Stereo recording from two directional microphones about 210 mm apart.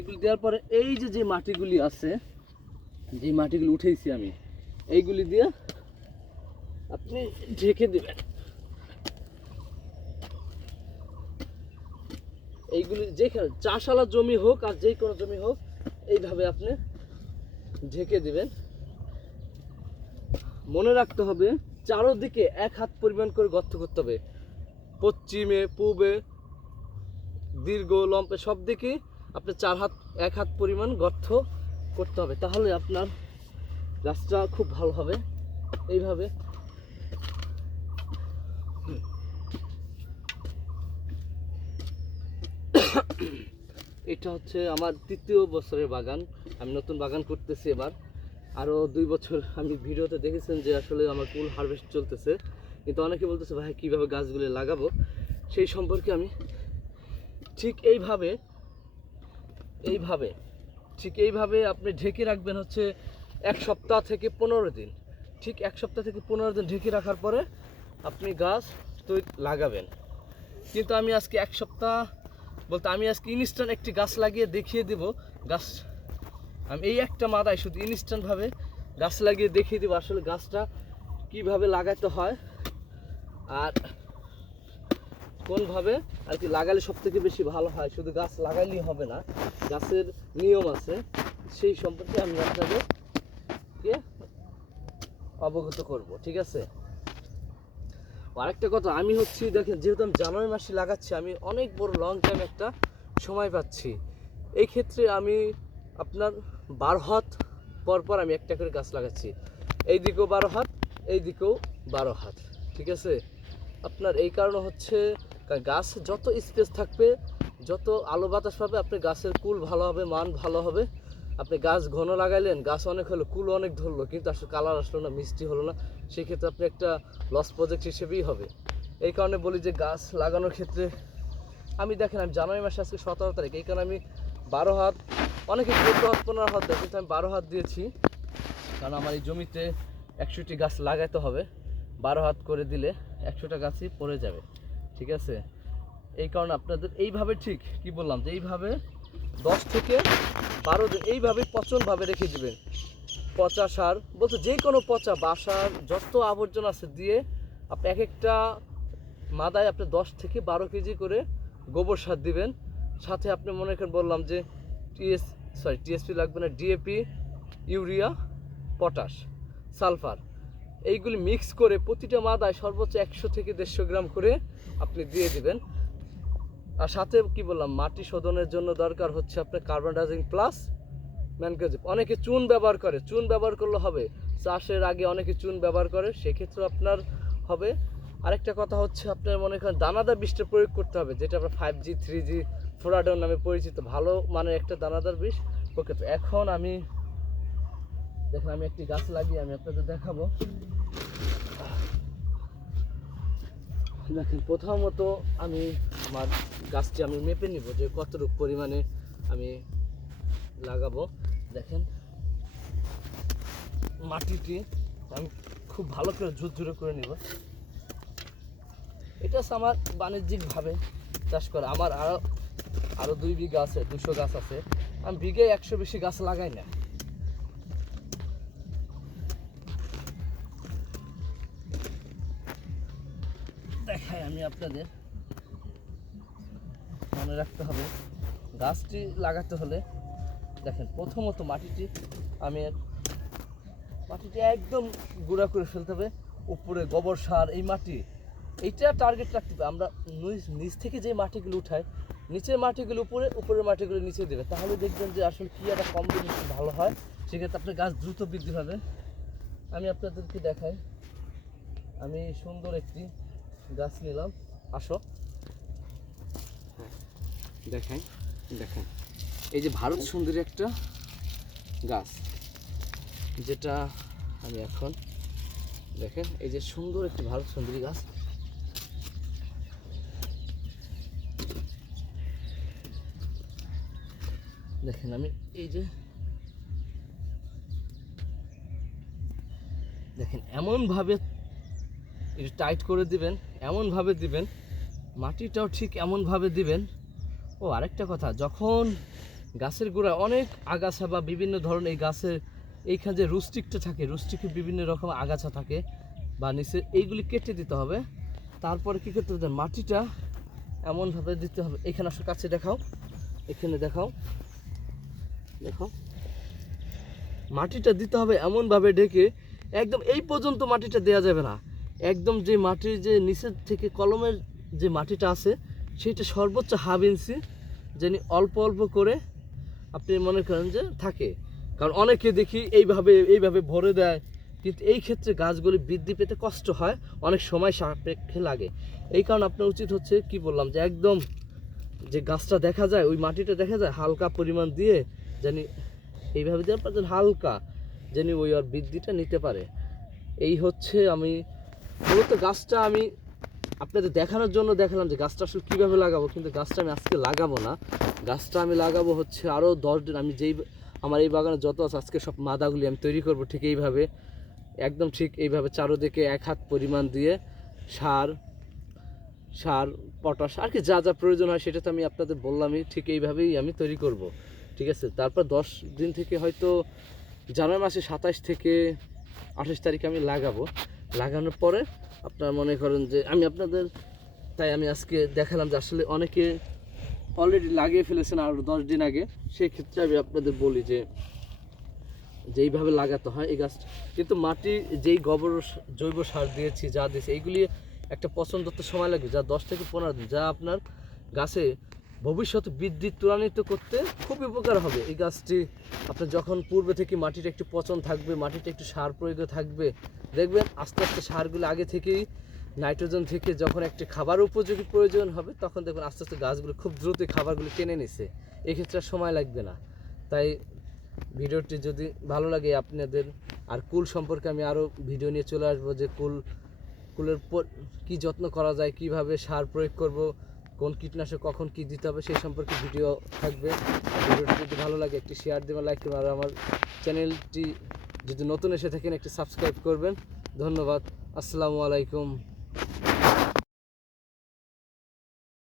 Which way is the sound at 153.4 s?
10° right (ahead or behind).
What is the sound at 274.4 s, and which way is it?
Speech, 10° right (ahead or behind).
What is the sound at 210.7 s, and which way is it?
Speech, centre (ahead or behind).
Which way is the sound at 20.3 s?
5° left (ahead or behind).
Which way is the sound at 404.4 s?
15° right (ahead or behind).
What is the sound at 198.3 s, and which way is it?
Speech, 10° right (ahead or behind).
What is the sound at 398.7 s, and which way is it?
Speech, centre (ahead or behind).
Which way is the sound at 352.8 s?
5° right (ahead or behind).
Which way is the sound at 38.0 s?
5° left (ahead or behind).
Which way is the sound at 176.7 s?
5° right (ahead or behind).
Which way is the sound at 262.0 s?
5° right (ahead or behind).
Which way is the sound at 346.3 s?
10° right (ahead or behind).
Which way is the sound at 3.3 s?
20° right (ahead or behind).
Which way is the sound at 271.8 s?
5° left (ahead or behind).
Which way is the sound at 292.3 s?
5° right (ahead or behind).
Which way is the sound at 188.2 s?
Centre (ahead or behind).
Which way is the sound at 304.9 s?
Centre (ahead or behind).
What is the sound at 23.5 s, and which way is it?
Speech, 5° left (ahead or behind).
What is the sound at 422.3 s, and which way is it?
Speech, 5° right (ahead or behind).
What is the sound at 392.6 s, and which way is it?
Speech, 10° right (ahead or behind).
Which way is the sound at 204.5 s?
Centre (ahead or behind).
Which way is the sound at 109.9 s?
Centre (ahead or behind).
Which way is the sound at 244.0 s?
5° right (ahead or behind).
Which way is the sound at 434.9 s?
10° right (ahead or behind).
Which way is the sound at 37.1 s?
10° left (ahead or behind).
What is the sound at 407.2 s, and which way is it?
Speech, centre (ahead or behind).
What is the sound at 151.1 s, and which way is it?
Speech, 5° right (ahead or behind).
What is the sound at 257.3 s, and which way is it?
Speech, centre (ahead or behind).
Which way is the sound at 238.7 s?
5° right (ahead or behind).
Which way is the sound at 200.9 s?
15° right (ahead or behind).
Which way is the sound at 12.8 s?
10° left (ahead or behind).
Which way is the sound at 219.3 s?
10° right (ahead or behind).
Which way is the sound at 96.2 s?
5° right (ahead or behind).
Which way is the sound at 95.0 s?
Centre (ahead or behind).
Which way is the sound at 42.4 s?
5° left (ahead or behind).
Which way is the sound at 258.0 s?
Centre (ahead or behind).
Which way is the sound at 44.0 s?
5° left (ahead or behind).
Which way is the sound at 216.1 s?
10° right (ahead or behind).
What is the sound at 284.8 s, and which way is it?
Speech, 5° right (ahead or behind).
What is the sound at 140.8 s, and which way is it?
Speech, 5° right (ahead or behind).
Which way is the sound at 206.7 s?
Centre (ahead or behind).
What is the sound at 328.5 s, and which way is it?
Speech, centre (ahead or behind).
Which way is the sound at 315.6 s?
10° right (ahead or behind).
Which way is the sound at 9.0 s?
15° left (ahead or behind).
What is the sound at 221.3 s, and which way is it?
Speech, 5° right (ahead or behind).